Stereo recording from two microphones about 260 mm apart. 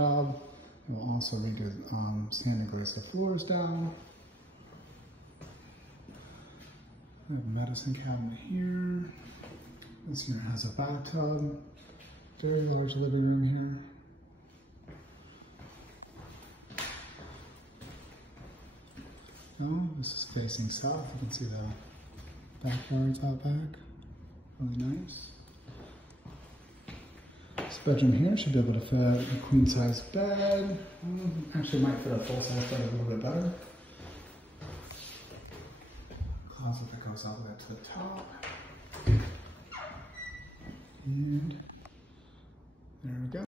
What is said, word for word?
We'll also need to um, sand and glaze the floors down. We have a medicine cabinet here. This unit has a bathtub. Very large living room here. Oh, this is facing south. You can see the backyards out back. Really nice. This bedroom here should be able to fit a queen size bed. Um, actually might fit a full size bed a little bit better. Closet that goes all the way to the top. And there we go.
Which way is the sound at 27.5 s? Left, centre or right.
Centre.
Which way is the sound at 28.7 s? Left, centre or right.
Centre.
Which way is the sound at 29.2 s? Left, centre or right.
Centre.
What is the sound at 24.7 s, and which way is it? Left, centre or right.
Speech, centre.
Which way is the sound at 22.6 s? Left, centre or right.
Centre.